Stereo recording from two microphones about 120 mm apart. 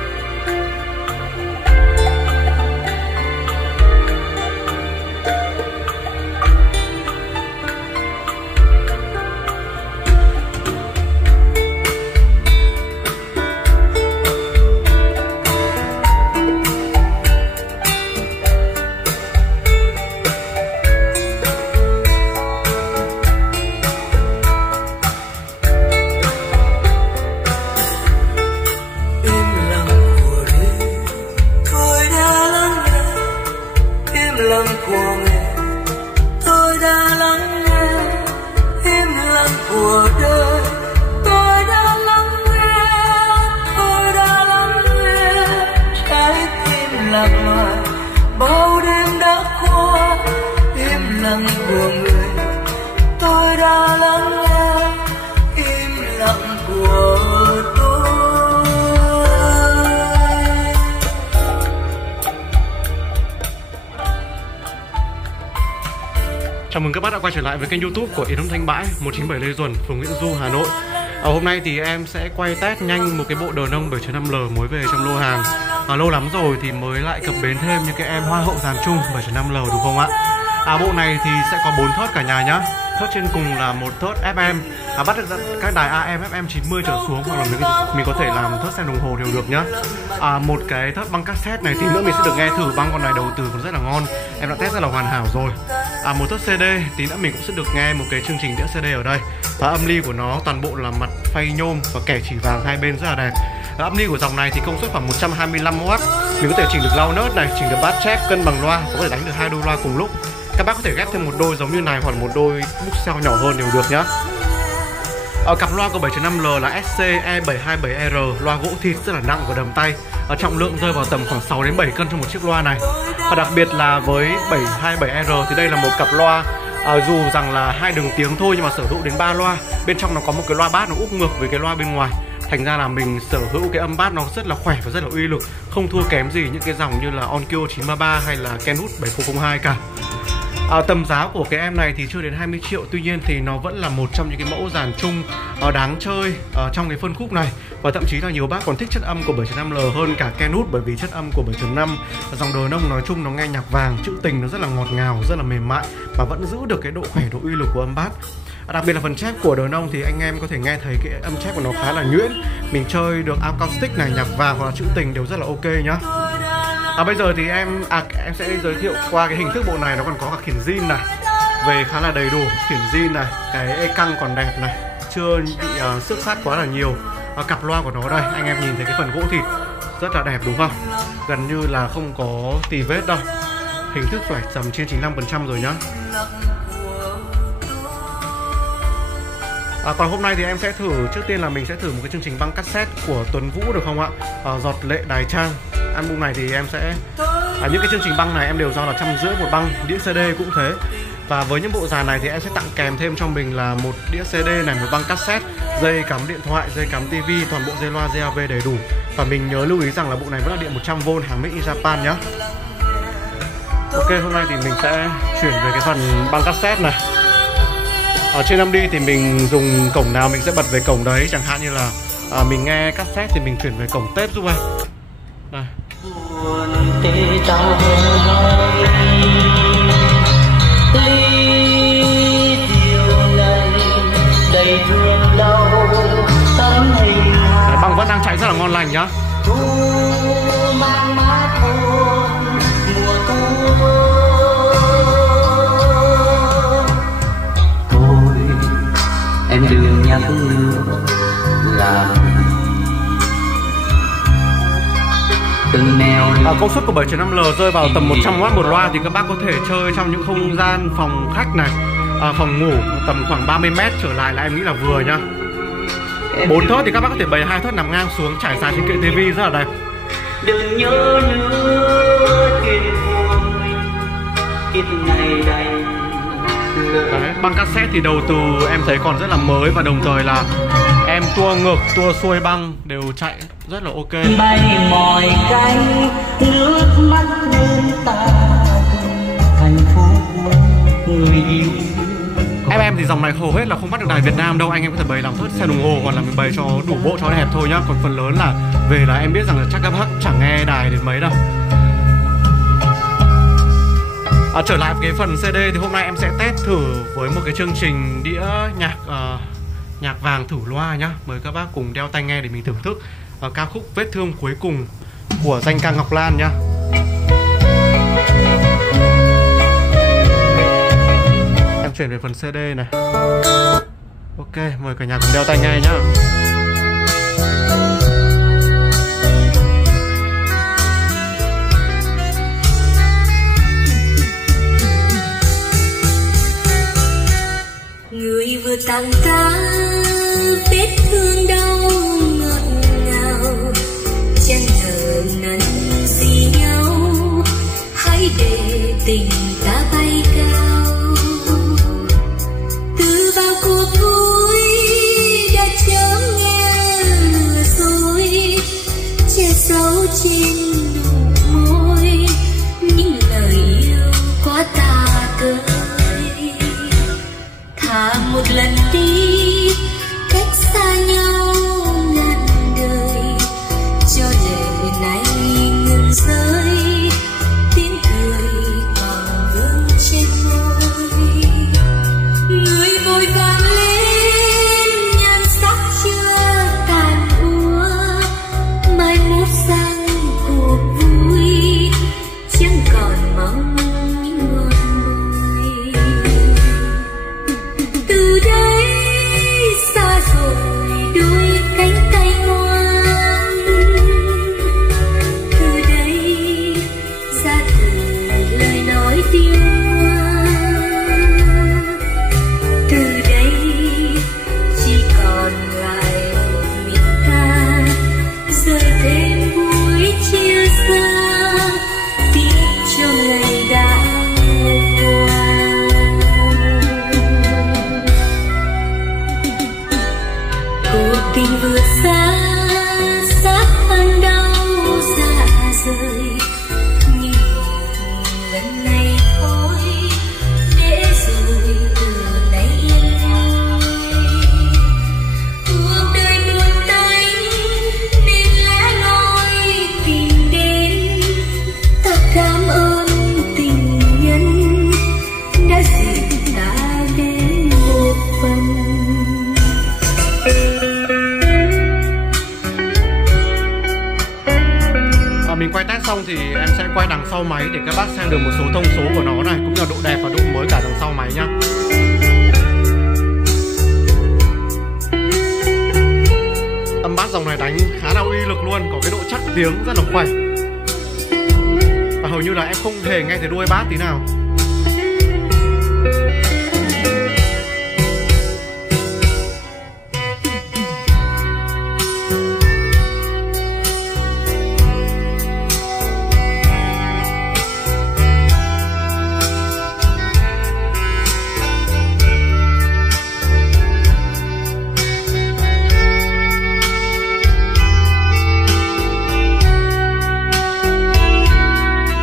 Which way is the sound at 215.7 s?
5° left (ahead or behind).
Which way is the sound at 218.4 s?
5° left (ahead or behind).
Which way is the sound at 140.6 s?
10° left (ahead or behind).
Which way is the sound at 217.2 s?
45° left (ahead or behind).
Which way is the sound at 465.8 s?
Centre (ahead or behind).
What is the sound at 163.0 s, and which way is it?
A man's voice, 5° left (ahead or behind).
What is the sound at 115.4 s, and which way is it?
Speech, centre (ahead or behind).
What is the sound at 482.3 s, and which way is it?
Speech, centre (ahead or behind).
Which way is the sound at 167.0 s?
10° left (ahead or behind).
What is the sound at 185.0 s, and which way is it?
Speech, 15° left (ahead or behind).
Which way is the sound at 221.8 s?
Centre (ahead or behind).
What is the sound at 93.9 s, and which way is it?
Speech, centre (ahead or behind).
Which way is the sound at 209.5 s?
5° left (ahead or behind).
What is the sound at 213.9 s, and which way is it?
Speech, 15° left (ahead or behind).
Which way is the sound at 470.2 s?
5° left (ahead or behind).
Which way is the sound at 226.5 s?
55° left (ahead or behind).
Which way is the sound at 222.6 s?
15° left (ahead or behind).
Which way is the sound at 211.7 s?
5° left (ahead or behind).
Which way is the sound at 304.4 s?
Centre (ahead or behind).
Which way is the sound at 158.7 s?
Centre (ahead or behind).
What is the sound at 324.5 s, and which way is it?
Speech, 5° right (ahead or behind).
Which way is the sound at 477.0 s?
5° left (ahead or behind).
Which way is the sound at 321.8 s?
5° right (ahead or behind).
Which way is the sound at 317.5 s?
25° right (ahead or behind).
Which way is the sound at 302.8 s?
30° left (ahead or behind).